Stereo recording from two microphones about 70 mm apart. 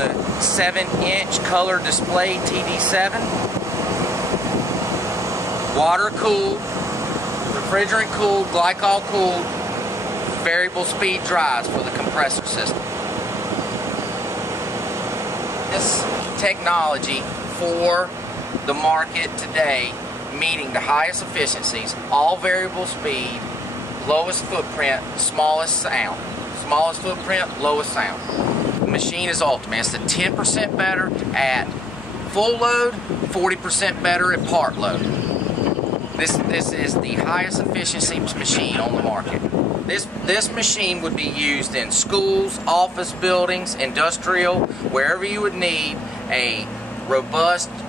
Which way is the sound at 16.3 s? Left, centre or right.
Centre.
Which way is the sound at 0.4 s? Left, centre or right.
Centre.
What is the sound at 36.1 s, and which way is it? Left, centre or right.
Speech, centre.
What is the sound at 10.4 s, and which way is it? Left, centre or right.
Speech, centre.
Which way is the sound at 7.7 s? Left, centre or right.
Centre.